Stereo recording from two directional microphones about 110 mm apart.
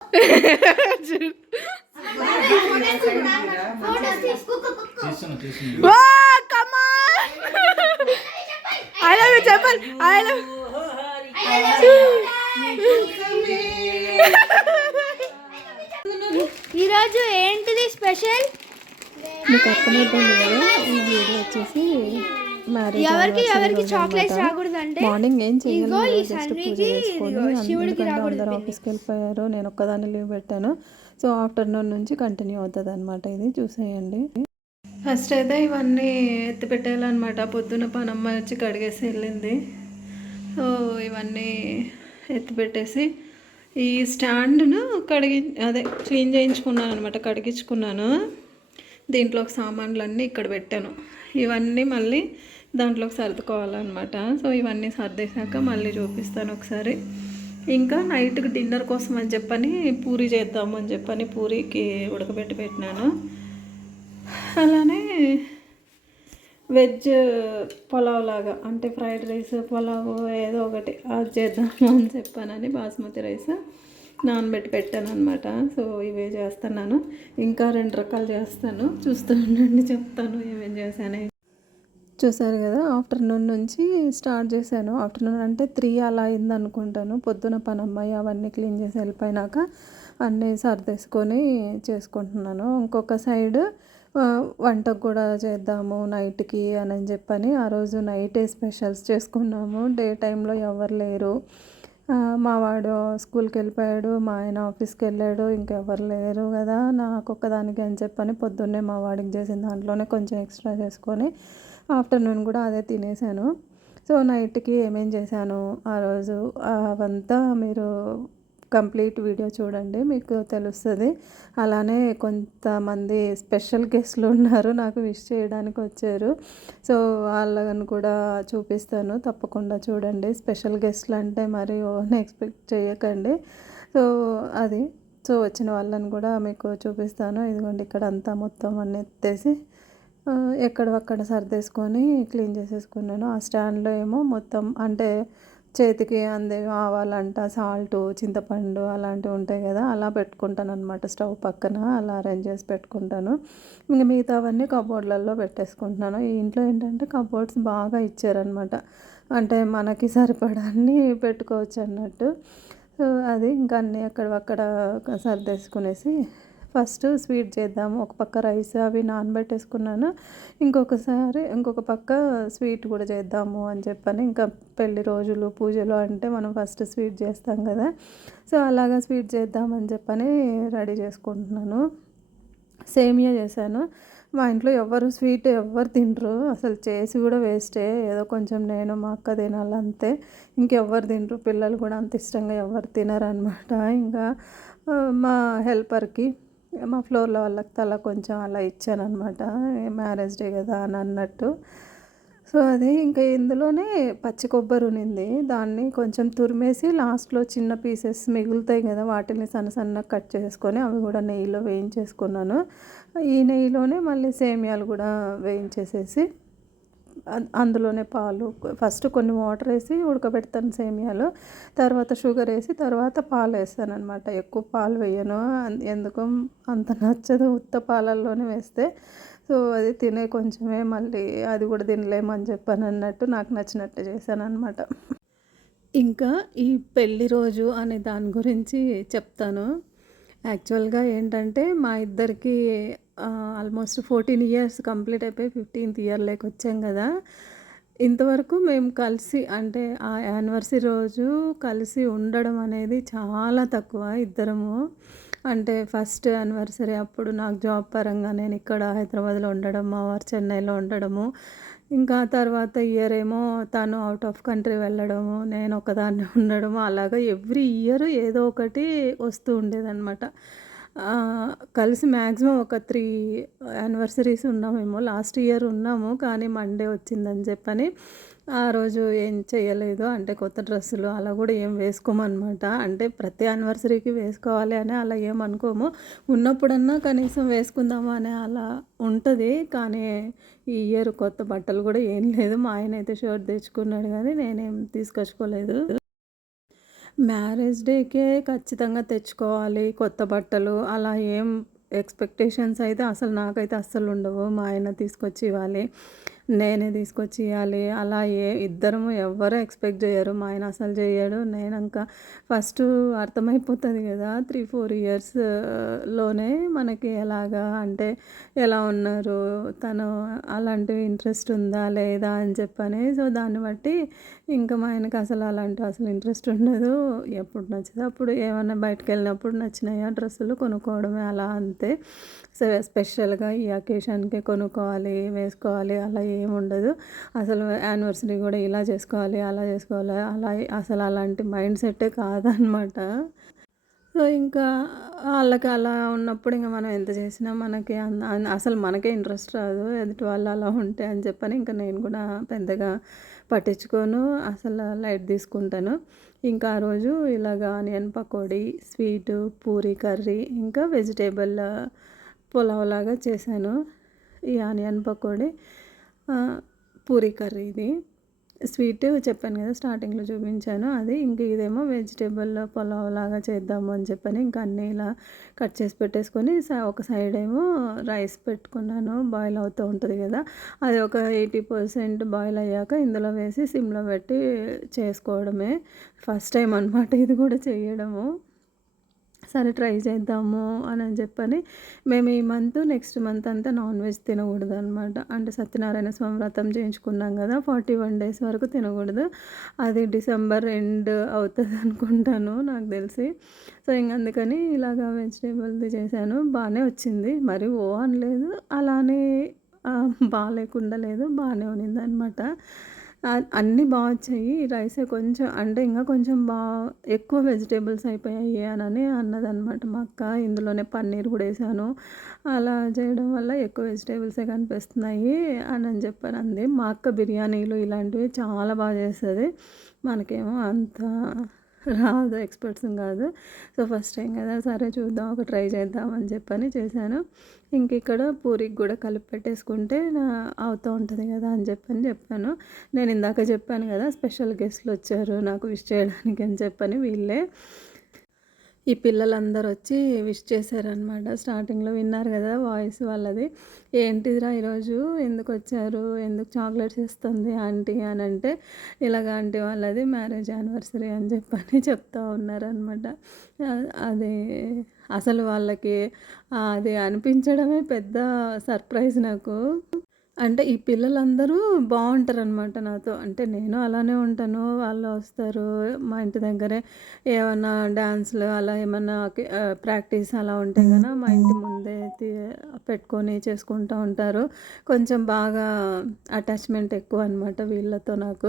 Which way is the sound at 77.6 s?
55° right (ahead or behind).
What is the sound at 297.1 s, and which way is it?
A woman's voice, 50° right (ahead or behind).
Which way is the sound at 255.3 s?
30° right (ahead or behind).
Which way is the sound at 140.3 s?
30° right (ahead or behind).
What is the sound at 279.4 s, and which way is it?
A woman's voice, 35° right (ahead or behind).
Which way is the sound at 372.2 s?
25° right (ahead or behind).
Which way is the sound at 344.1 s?
45° right (ahead or behind).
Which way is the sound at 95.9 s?
20° right (ahead or behind).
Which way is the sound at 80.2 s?
10° right (ahead or behind).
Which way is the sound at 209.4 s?
25° right (ahead or behind).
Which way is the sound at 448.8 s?
40° right (ahead or behind).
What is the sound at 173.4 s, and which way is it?
A woman's voice, 15° right (ahead or behind).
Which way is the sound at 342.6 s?
15° right (ahead or behind).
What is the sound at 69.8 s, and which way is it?
A woman's voice, 10° right (ahead or behind).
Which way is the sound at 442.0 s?
25° right (ahead or behind).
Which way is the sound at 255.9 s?
35° right (ahead or behind).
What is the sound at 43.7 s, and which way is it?
A woman's voice, 15° left (ahead or behind).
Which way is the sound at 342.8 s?
30° right (ahead or behind).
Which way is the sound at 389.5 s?
20° right (ahead or behind).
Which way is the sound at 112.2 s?
15° right (ahead or behind).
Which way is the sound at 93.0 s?
30° right (ahead or behind).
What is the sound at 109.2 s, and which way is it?
A woman's voice, 25° right (ahead or behind).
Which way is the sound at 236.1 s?
60° right (ahead or behind).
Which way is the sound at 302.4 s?
25° right (ahead or behind).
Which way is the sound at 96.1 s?
30° right (ahead or behind).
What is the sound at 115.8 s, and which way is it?
Speech, 30° right (ahead or behind).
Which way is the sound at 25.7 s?
10° right (ahead or behind).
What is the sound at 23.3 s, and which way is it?
A woman's voice, centre (ahead or behind).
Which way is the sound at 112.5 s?
30° right (ahead or behind).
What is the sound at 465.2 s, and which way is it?
A woman's voice, 35° right (ahead or behind).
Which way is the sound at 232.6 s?
30° right (ahead or behind).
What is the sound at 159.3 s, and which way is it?
A woman's voice, 30° right (ahead or behind).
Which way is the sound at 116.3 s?
25° right (ahead or behind).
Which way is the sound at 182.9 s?
20° right (ahead or behind).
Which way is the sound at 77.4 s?
30° right (ahead or behind).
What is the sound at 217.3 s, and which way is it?
A woman's voice, 20° right (ahead or behind).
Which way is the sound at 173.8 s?
25° right (ahead or behind).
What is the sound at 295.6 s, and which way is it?
A woman's voice, 50° right (ahead or behind).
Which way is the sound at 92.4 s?
25° right (ahead or behind).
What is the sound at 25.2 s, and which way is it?
A woman's voice, 35° right (ahead or behind).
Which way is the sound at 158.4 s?
15° right (ahead or behind).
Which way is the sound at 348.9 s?
25° right (ahead or behind).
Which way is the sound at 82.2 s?
35° right (ahead or behind).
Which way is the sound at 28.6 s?
35° right (ahead or behind).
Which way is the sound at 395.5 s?
20° right (ahead or behind).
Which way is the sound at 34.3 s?
Centre (ahead or behind).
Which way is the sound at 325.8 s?
25° right (ahead or behind).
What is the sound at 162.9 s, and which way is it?
A woman's voice, 30° right (ahead or behind).